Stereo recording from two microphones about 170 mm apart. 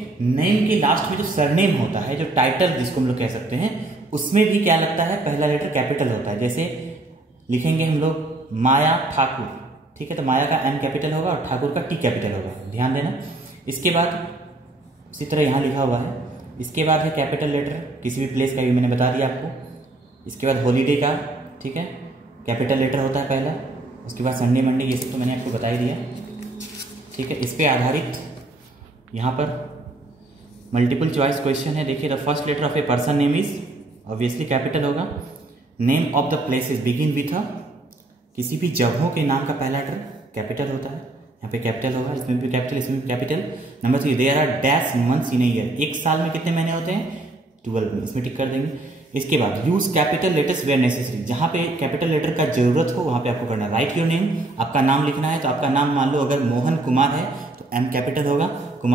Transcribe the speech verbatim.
Name के last में जो सरनेम होता है, जो टाइटल जिसको हम लोग कह सकते हैं, उसमें भी क्या लगता है, पहला लेटर कैपिटल होता है। जैसे लिखेंगे हम लोग माया ठाकुर, ठीक है, तो माया का एम कैपिटल होगा और ठाकुर का टी कैपिटल होगा, ध्यान देना। इसके बाद इसी तरह यहाँ लिखा हुआ है, इसके बाद है कैपिटल लेटर किसी भी प्लेस का, भी मैंने बता दिया आपको। इसके बाद हॉलीडे का, ठीक है, कैपिटल लेटर होता है पहला। उसके बाद संडे मंडे, ये सब तो मैंने आपको बता ही दिया, ठीक है। इस पर आधारित यहाँ पर मल्टीपल चॉइस क्वेश्चन है। देखिए, the first letter of a person name is obviously capital होगा। Name of the places begin with a, किसी भी जगहों के नाम का पहला लेटर कैपिटल होता है, यहाँ पे कैपिटल होगा, इसमें भी कैपिटल, इसमें भी capital. Number three, there are dash months in a year, एक साल में कितने महीने होते हैं, ट्वेल्व में, इसमें टिक कर देंगे। इसके बाद use capital letters where necessary, जहाँ पे कैपिटल लेटर का जरूरत हो वहाँ पे आपको करना है। राइट योर नेम, आपका नाम लिखना है, तो आपका नाम मान लो अगर मोहन कुमार है तो एम कैपिटल होगा, कुमार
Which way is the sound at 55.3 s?
50° right (ahead or behind).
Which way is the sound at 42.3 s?
45° right (ahead or behind).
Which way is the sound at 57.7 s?
55° right (ahead or behind).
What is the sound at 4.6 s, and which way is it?
Speech, 50° right (ahead or behind).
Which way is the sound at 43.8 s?
55° right (ahead or behind).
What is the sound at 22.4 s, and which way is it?
A man's voice, 50° right (ahead or behind).